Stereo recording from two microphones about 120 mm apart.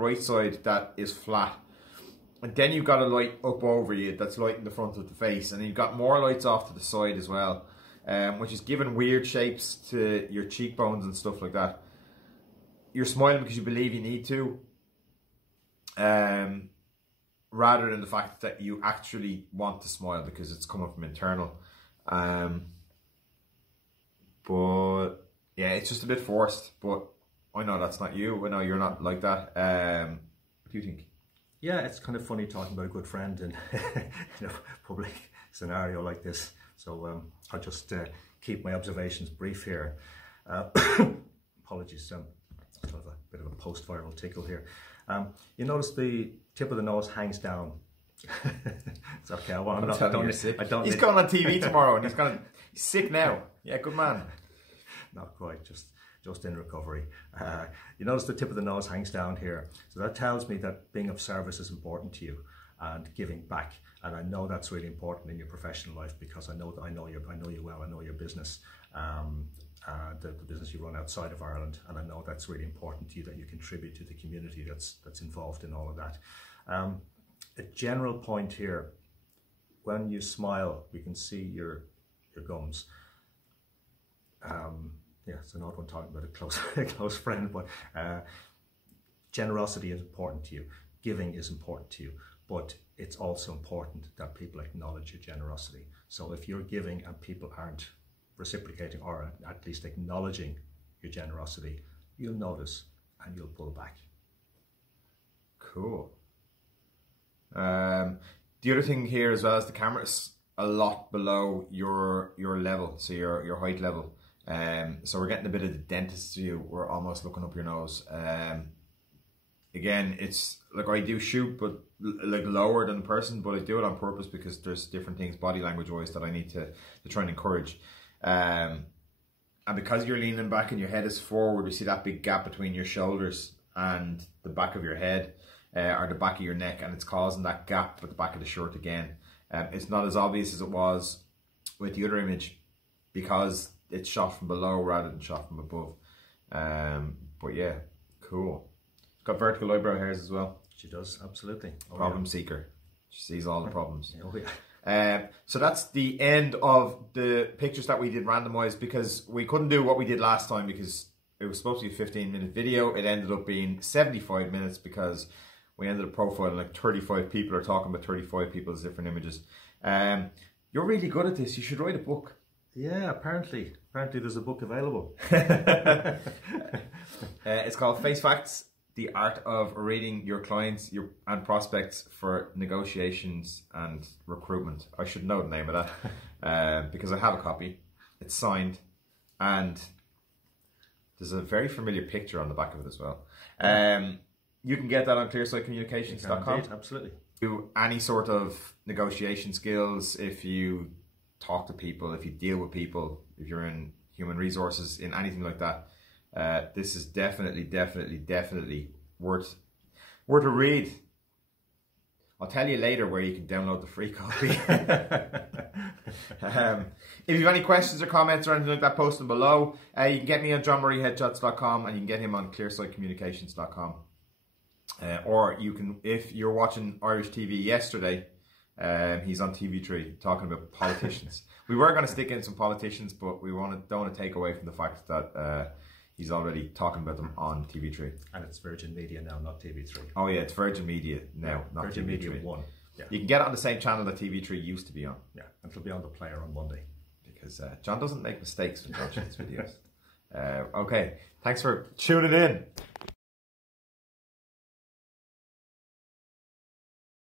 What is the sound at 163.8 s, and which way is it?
Speech, 25° right (ahead or behind).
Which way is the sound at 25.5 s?
25° right (ahead or behind).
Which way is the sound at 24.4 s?
25° right (ahead or behind).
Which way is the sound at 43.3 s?
15° left (ahead or behind).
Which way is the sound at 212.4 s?
20° right (ahead or behind).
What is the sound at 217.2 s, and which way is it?
Speech, 25° right (ahead or behind).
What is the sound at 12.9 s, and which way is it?
Speech, 25° right (ahead or behind).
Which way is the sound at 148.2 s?
25° right (ahead or behind).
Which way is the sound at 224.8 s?
25° right (ahead or behind).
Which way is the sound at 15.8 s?
20° right (ahead or behind).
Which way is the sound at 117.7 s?
35° right (ahead or behind).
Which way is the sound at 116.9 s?
25° right (ahead or behind).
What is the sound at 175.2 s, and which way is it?
Speech, 20° right (ahead or behind).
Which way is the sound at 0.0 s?
25° right (ahead or behind).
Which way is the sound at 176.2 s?
15° left (ahead or behind).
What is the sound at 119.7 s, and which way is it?
Speech, 20° right (ahead or behind).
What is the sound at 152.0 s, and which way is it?
Speech, 20° right (ahead or behind).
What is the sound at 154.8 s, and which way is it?
Speech, 25° right (ahead or behind).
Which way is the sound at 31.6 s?
20° left (ahead or behind).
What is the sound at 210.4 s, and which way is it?
Speech, 20° right (ahead or behind).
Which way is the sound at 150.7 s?
20° left (ahead or behind).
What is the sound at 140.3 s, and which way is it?
Speech, 25° right (ahead or behind).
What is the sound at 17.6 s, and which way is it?
Speech, 20° right (ahead or behind).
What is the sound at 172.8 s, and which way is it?
Speech, 15° left (ahead or behind).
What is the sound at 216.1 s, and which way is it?
Speech, 35° right (ahead or behind).